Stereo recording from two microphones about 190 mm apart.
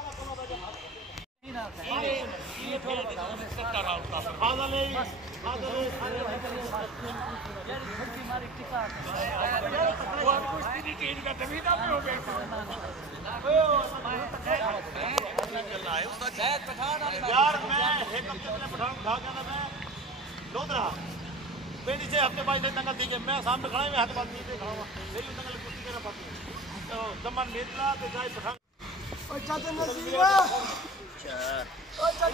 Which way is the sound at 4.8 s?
Centre (ahead or behind).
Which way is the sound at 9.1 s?
45° right (ahead or behind).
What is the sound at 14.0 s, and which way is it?
Speech, 45° right (ahead or behind).